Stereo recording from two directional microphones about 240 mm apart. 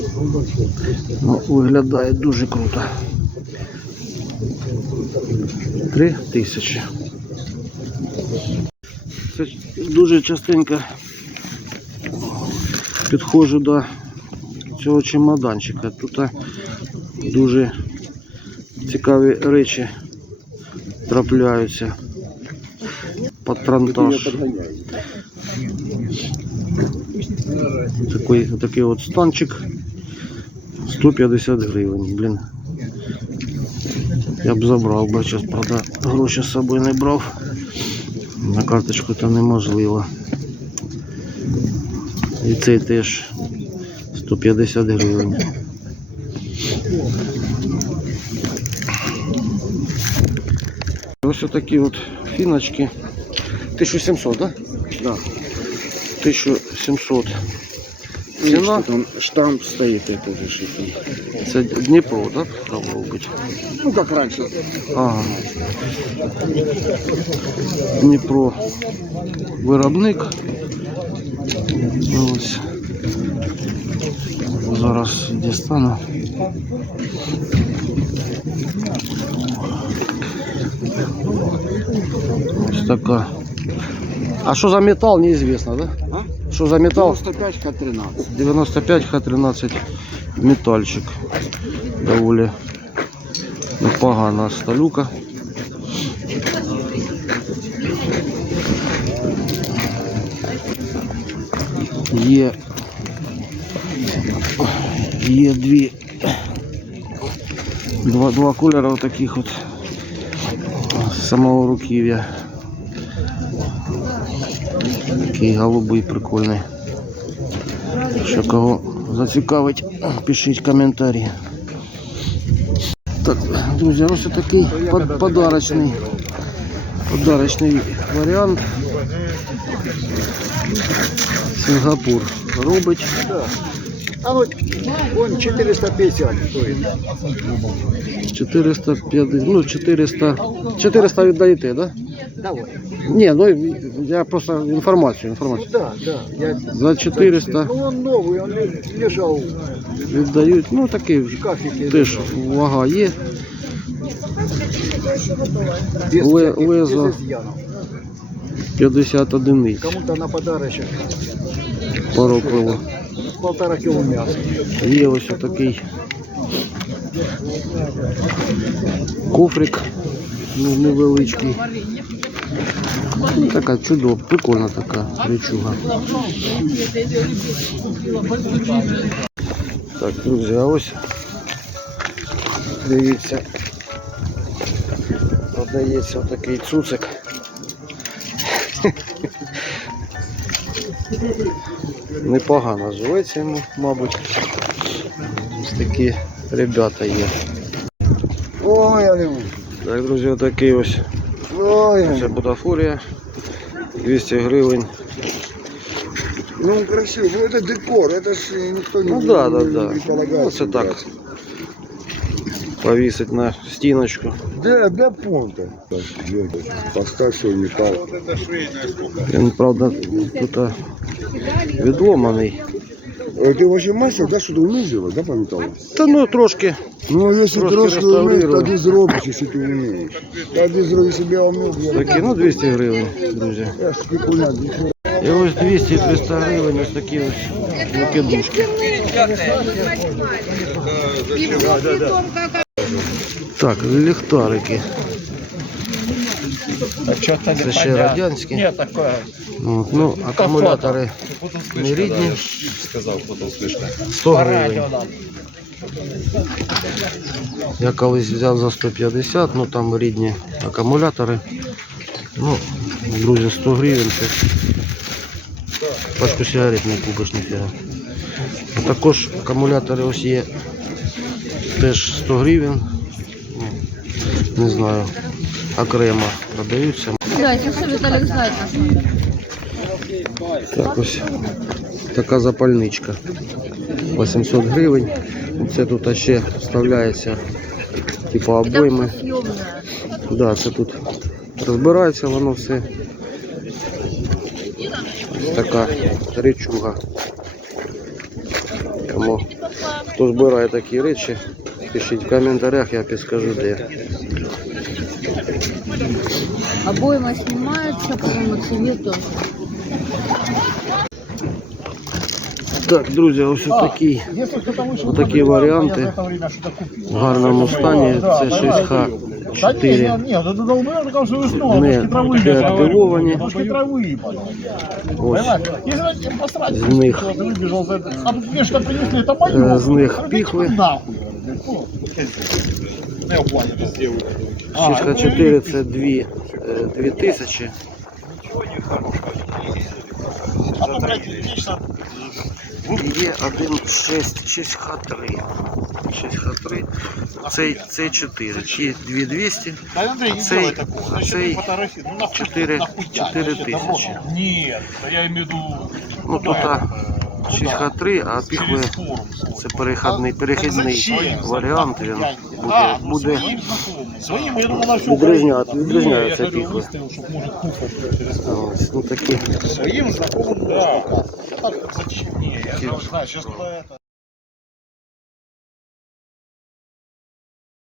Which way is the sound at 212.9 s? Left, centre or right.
Centre.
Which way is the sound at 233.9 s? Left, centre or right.
Left.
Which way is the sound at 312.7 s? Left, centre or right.
Centre.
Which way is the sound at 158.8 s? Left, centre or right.
Centre.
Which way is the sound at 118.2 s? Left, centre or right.
Centre.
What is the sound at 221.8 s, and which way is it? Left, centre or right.
Speech, centre.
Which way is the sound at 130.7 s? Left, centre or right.
Right.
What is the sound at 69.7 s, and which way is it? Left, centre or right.
Speech, centre.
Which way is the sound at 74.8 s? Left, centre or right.
Centre.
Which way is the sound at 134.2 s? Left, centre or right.
Centre.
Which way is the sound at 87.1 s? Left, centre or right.
Right.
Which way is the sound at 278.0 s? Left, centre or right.
Centre.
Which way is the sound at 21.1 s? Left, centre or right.
Centre.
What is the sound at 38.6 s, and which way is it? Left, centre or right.
Speech, centre.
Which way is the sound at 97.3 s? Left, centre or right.
Left.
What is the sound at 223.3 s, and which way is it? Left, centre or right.
Speech, right.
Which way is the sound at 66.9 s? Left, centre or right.
Left.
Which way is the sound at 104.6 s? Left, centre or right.
Left.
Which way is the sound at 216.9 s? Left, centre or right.
Right.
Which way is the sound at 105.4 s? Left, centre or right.
Left.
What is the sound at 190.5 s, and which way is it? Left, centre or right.
Music, left.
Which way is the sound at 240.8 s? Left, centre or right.
Right.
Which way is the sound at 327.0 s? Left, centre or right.
Centre.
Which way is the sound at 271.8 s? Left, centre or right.
Centre.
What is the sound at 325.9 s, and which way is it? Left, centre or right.
Speech, left.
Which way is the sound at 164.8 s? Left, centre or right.
Centre.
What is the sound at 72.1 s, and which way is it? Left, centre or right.
Vehicle, right.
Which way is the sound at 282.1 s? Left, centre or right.
Centre.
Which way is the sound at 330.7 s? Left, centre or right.
Centre.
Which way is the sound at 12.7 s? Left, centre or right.
Centre.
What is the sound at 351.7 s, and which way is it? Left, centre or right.
Speech, left.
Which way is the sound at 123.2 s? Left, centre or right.
Centre.